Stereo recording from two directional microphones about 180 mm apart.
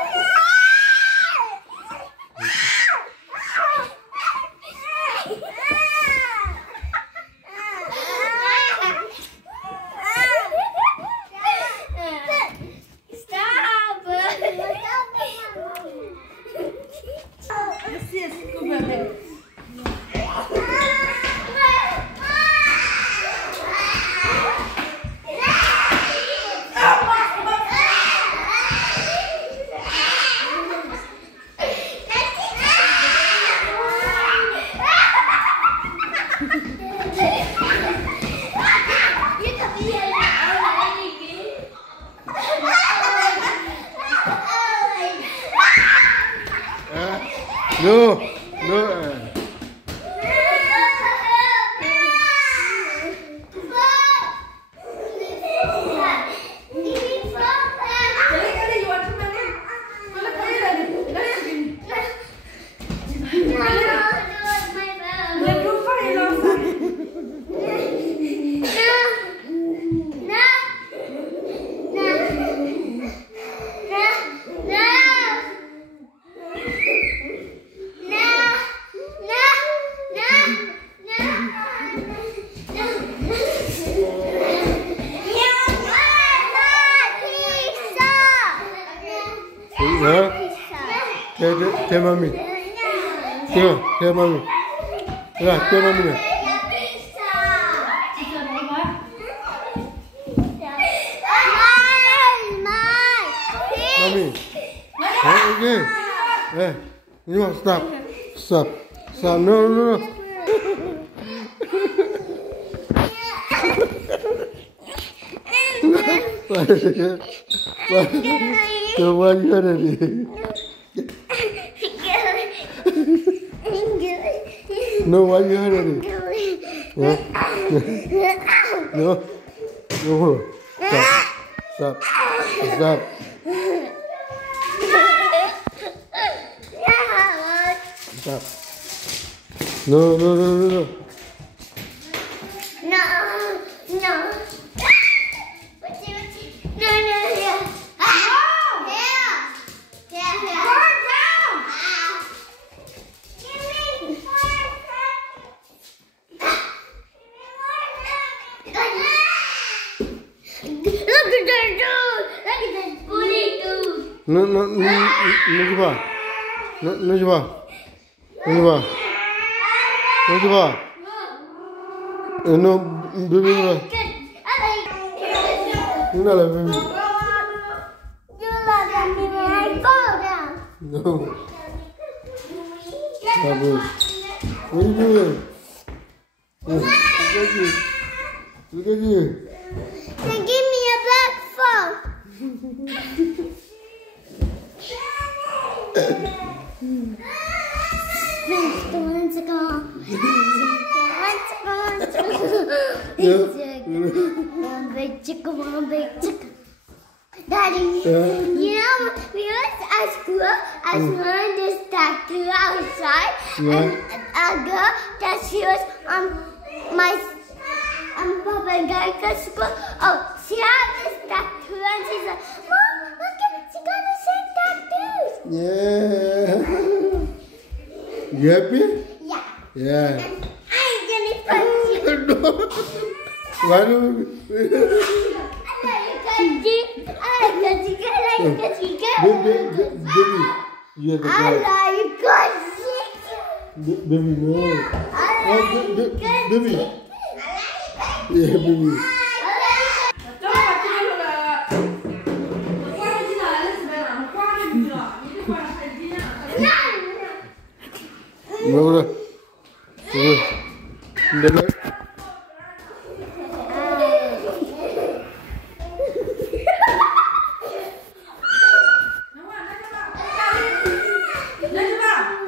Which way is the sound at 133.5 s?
35° left (ahead or behind).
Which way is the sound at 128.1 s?
35° left (ahead or behind).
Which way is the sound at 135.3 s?
40° left (ahead or behind).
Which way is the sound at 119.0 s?
Centre (ahead or behind).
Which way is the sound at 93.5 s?
10° left (ahead or behind).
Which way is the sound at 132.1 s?
30° left (ahead or behind).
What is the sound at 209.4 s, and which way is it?
A child's voice, 5° left (ahead or behind).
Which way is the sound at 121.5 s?
30° left (ahead or behind).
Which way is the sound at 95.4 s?
10° left (ahead or behind).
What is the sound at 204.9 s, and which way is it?
Child singing, centre (ahead or behind).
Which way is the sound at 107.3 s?
20° left (ahead or behind).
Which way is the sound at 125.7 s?
30° left (ahead or behind).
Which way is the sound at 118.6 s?
40° left (ahead or behind).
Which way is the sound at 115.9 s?
5° left (ahead or behind).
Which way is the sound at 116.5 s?
5° left (ahead or behind).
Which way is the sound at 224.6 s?
5° left (ahead or behind).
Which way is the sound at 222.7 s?
10° left (ahead or behind).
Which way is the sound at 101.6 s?
5° left (ahead or behind).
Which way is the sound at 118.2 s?
35° left (ahead or behind).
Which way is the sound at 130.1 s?
15° left (ahead or behind).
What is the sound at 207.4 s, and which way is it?
Child singing, 10° left (ahead or behind).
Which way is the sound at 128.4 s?
50° left (ahead or behind).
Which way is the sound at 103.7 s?
Centre (ahead or behind).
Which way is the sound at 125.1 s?
Centre (ahead or behind).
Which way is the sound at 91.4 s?
10° left (ahead or behind).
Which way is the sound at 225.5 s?
45° left (ahead or behind).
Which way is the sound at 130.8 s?
10° left (ahead or behind).